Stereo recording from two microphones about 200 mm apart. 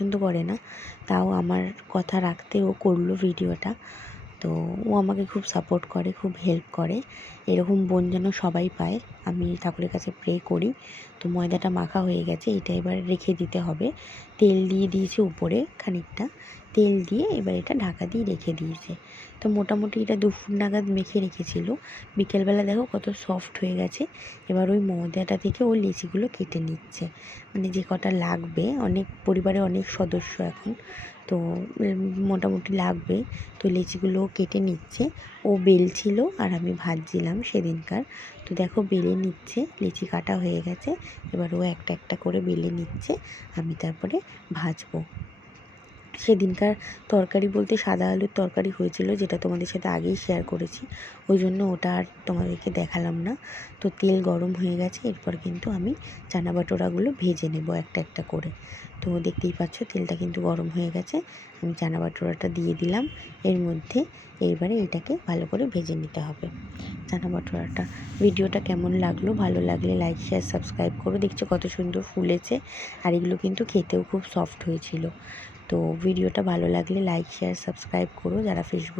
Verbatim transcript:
পছন্দ করে না, তাও আমার কথা রাখতে ও করলো ভিডিওটা। তো ও আমাকে খুব সাপোর্ট করে, খুব হেল্প করে। এরকম বোন যেন সবাই পায়, আমি ঠাকুরের কাছে প্রে করি। তো ময়দাটা মাখা হয়ে গেছে, এটা এবার রেখে দিতে হবে। তেল দিয়ে দিয়েছি উপরে খানিকটা, তেল দিয়ে এবার এটা ঢাকা দিয়ে রেখে দিয়েছে। তো মোটামুটি এটা দুপুর নাগাদ মেখে রেখেছিল, বিকেলবেলা দেখো কত সফট হয়ে গেছে। এবার ওই ময়দাটা থেকে ও লিচিগুলো কেটে নিচ্ছে, মানে যে কটা লাগবে। অনেক পরিবারে অনেক সদস্য এখন, তো মোটামুটি লাগবে। তো লিচিগুলো কেটে নিচ্ছে, ও বেলছিল আর আমি ভাজছিলাম সেদিনকার। তো দেখো বেলে নিচ্ছে, লিচি কাটা হয়ে গেছে। এবার ও একটা একটা করে বেলে নিচ্ছে, আমি তারপরে ভাজবো। সেদিনকার তরকারি বলতে সাদা আলুর তরকারি হয়েছিল, যেটা তোমাদের সাথে আগেই শেয়ার করেছি, ওই জন্য ওটা আর তোমাদেরকে দেখালাম না। তো তেল গরম হয়ে গেছে, এরপর কিন্তু আমি চানা বাটোরাগুলো ভেজে নেব একটা একটা করে। তো দেখতেই পাচ্ছ তেলটা কিন্তু গরম হয়ে গেছে, আমি চানা বাটোরাটা দিয়ে দিলাম এর মধ্যে। এইবারে এটাকে ভালো করে ভেজে নিতে হবে চানা বাটোরাটা। ভিডিওটা কেমন লাগলো, ভালো লাগলে লাইক শেয়ার সাবস্ক্রাইব করো। দেখছো কত সুন্দর ফুলেছে, আর এগুলো কিন্তু খেতেও খুব সফট হয়েছিল। তো ভিডিওটা ভালো লাগলে লাইক শেয়ার সাবস্ক্রাইব করো যারা ফেসবুক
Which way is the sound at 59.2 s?
15° left (ahead or behind).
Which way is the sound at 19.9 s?
10° left (ahead or behind).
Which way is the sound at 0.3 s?
10° left (ahead or behind).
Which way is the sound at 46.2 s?
10° left (ahead or behind).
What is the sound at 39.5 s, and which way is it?
Speech, 10° left (ahead or behind).